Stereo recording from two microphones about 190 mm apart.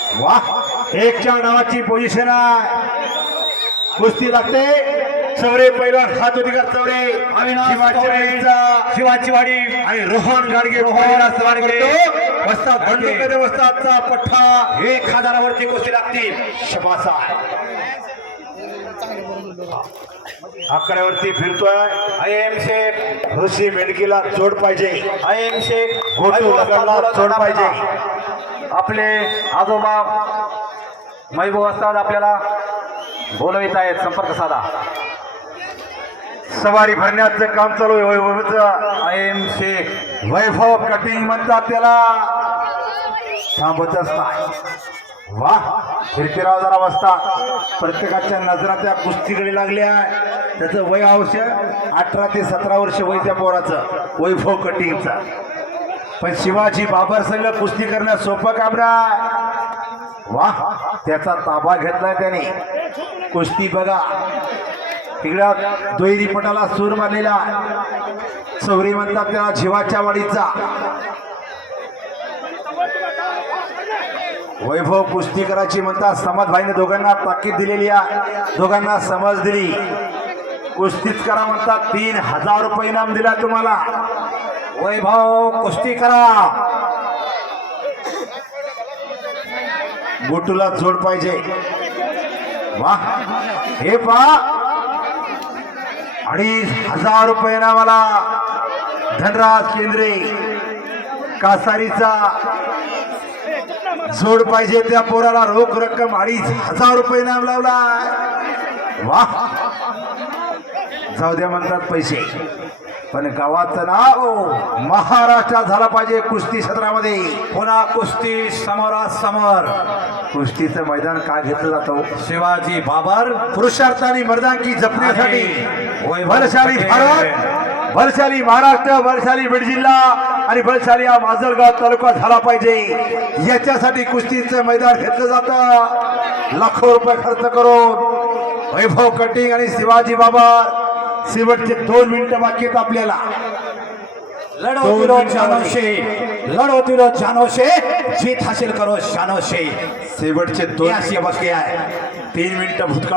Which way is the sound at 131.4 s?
10° left (ahead or behind).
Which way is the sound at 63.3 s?
25° right (ahead or behind).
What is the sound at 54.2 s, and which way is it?
A man's voice, 20° left (ahead or behind).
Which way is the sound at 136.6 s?
30° right (ahead or behind).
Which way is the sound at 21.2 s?
40° right (ahead or behind).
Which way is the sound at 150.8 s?
20° left (ahead or behind).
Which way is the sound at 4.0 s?
30° left (ahead or behind).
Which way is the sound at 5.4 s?
5° left (ahead or behind).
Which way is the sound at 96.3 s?
15° left (ahead or behind).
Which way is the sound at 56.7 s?
20° left (ahead or behind).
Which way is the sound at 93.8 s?
20° left (ahead or behind).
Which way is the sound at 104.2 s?
20° left (ahead or behind).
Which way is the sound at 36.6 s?
5° left (ahead or behind).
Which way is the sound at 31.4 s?
Centre (ahead or behind).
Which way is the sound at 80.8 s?
10° left (ahead or behind).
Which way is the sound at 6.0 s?
60° left (ahead or behind).